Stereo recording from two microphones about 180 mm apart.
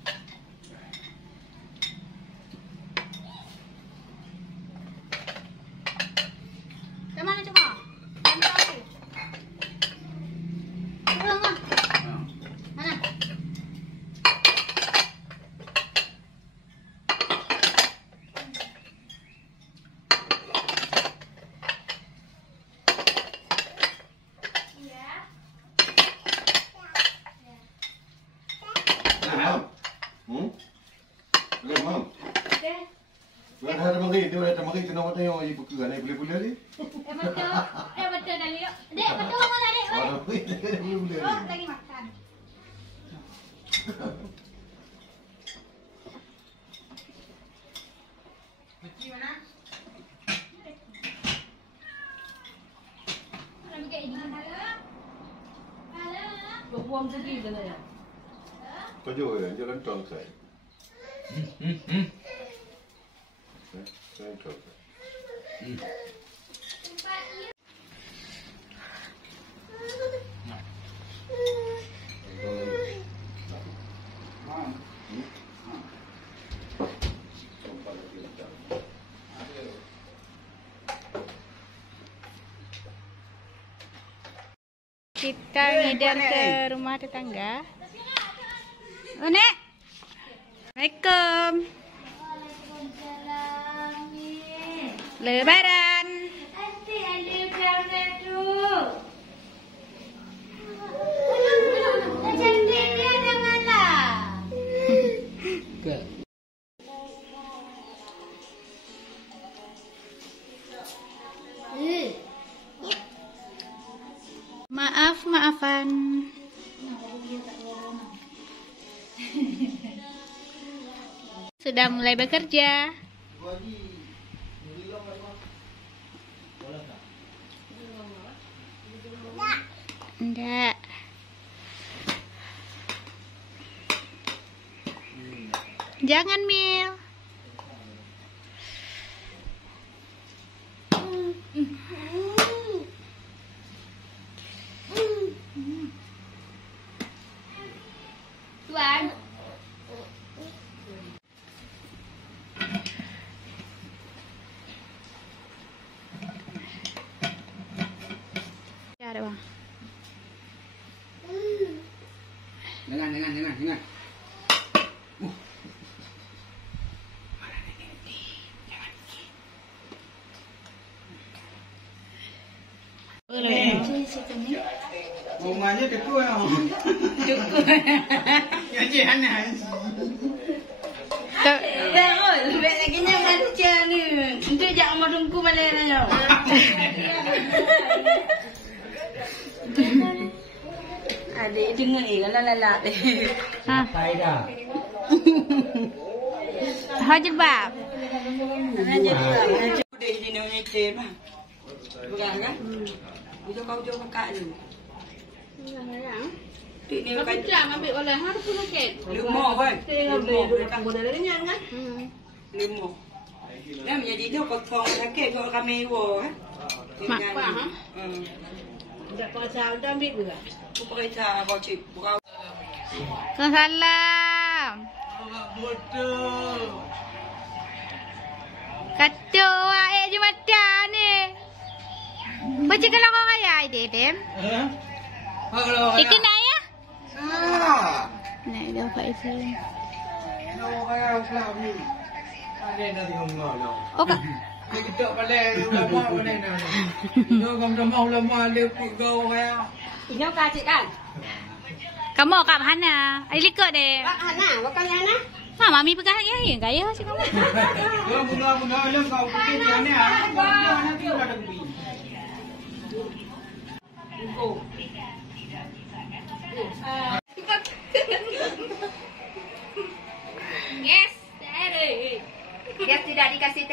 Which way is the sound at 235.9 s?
30° right (ahead or behind).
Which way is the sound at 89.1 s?
5° left (ahead or behind).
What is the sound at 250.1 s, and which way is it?
Speech, 5° left (ahead or behind).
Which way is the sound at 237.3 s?
Centre (ahead or behind).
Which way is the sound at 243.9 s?
25° left (ahead or behind).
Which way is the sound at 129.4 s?
Centre (ahead or behind).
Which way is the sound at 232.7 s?
10° right (ahead or behind).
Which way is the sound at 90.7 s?
Centre (ahead or behind).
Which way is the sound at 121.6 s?
Centre (ahead or behind).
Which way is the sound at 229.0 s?
5° right (ahead or behind).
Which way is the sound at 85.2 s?
5° right (ahead or behind).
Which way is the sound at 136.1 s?
Centre (ahead or behind).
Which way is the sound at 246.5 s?
Centre (ahead or behind).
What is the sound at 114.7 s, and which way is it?
A woman's voice, 20° right (ahead or behind).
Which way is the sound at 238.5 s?
15° left (ahead or behind).